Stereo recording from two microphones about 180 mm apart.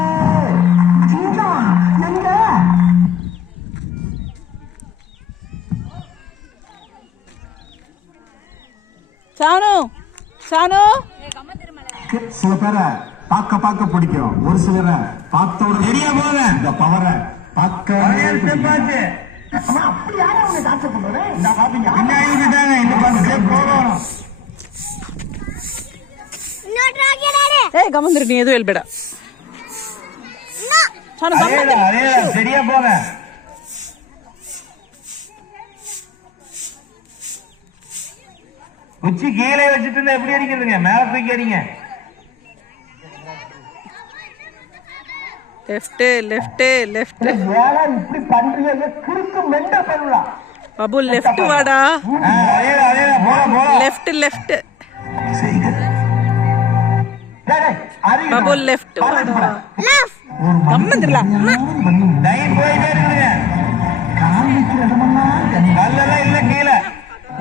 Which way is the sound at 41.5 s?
40° right (ahead or behind).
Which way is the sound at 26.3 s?
45° left (ahead or behind).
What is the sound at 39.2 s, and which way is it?
A man's voice, 70° right (ahead or behind).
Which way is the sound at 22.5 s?
45° right (ahead or behind).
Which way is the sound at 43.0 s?
55° right (ahead or behind).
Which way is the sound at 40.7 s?
40° right (ahead or behind).